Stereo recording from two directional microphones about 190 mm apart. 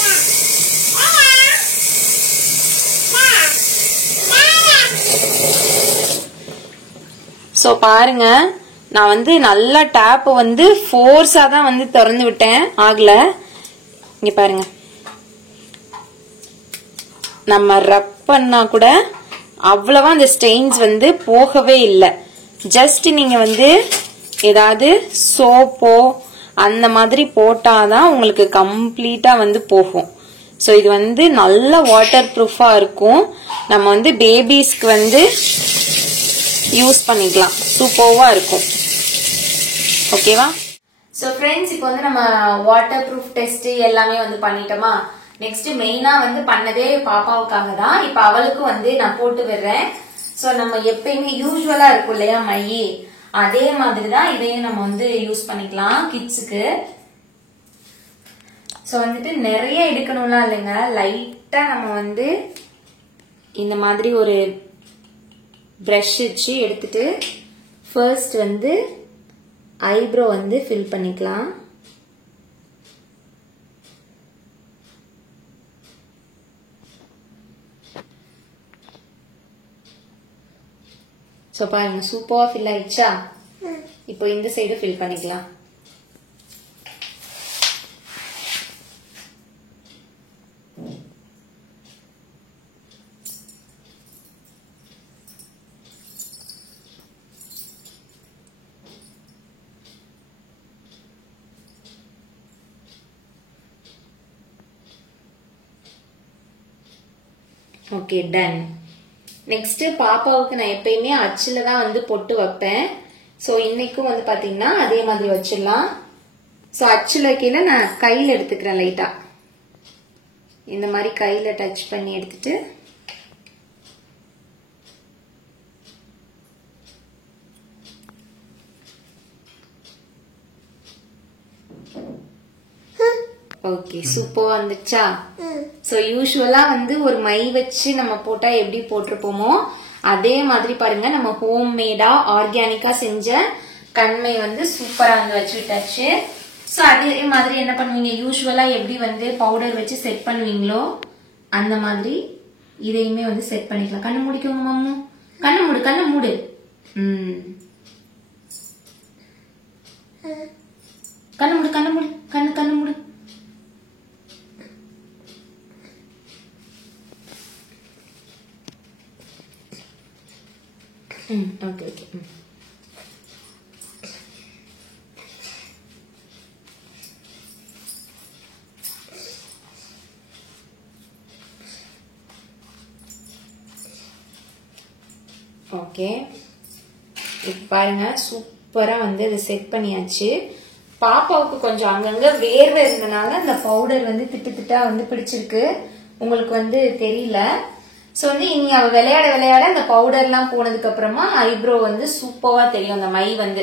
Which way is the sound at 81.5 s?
40° right (ahead or behind).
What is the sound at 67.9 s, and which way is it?
A woman's voice, 25° right (ahead or behind).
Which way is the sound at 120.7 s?
45° right (ahead or behind).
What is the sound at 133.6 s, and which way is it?
A woman's voice, 45° right (ahead or behind).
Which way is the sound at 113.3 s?
50° right (ahead or behind).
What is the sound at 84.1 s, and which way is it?
Speech, 40° right (ahead or behind).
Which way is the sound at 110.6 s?
45° right (ahead or behind).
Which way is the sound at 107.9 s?
55° right (ahead or behind).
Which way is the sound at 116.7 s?
40° right (ahead or behind).